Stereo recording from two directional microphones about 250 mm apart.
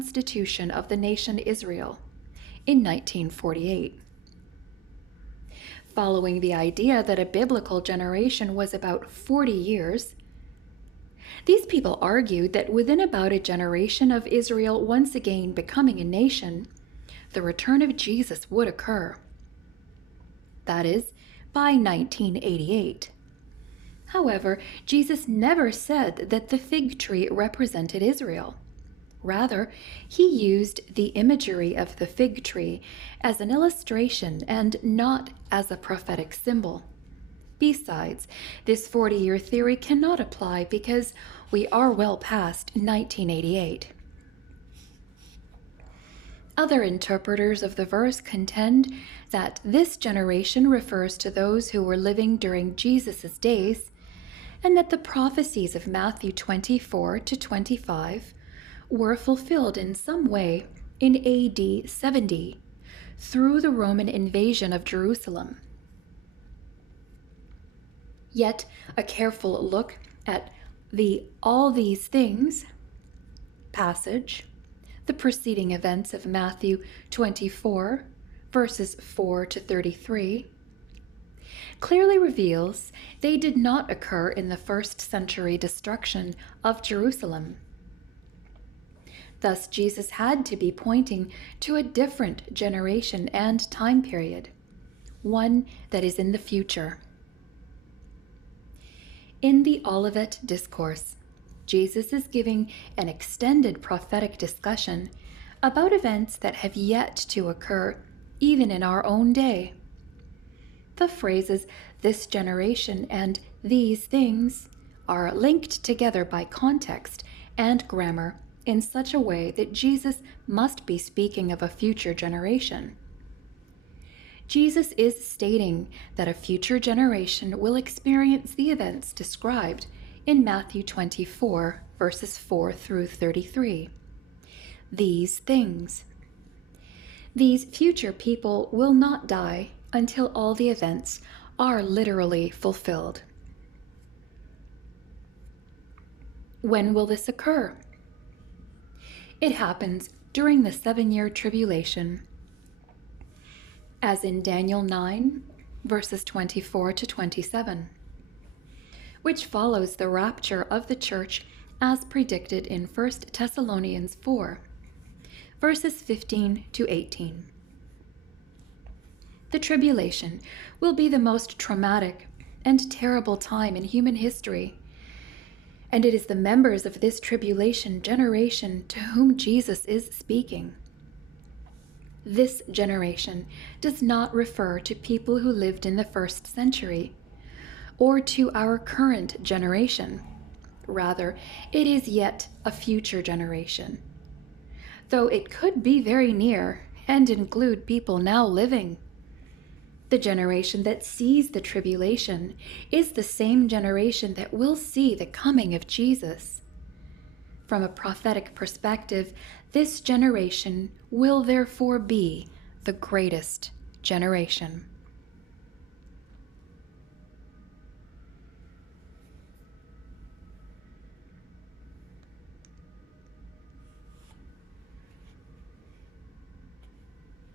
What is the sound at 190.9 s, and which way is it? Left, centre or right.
A woman's voice, right.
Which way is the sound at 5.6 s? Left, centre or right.
Right.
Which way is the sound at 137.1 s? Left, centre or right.
Right.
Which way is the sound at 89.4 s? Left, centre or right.
Right.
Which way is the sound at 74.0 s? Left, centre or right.
Right.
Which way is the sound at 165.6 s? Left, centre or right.
Right.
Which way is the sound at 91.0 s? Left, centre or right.
Right.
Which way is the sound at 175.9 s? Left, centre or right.
Right.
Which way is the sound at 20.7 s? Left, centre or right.
Right.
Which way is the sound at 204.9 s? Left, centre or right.
Right.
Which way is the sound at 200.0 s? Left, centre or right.
Right.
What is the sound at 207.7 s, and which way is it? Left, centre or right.
A woman's voice, right.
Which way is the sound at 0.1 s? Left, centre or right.
Right.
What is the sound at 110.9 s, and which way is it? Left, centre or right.
A woman's voice, right.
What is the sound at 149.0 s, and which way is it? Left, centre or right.
A woman's voice, right.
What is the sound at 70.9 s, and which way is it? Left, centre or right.
A woman's voice, right.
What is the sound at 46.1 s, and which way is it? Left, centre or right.
A woman's voice, right.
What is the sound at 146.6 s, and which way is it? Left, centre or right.
A woman's voice, right.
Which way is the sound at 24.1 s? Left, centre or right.
Right.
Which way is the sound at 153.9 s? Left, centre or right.
Right.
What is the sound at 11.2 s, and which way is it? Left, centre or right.
A woman's voice, right.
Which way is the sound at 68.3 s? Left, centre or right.
Right.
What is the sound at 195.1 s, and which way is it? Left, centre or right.
A woman's voice, right.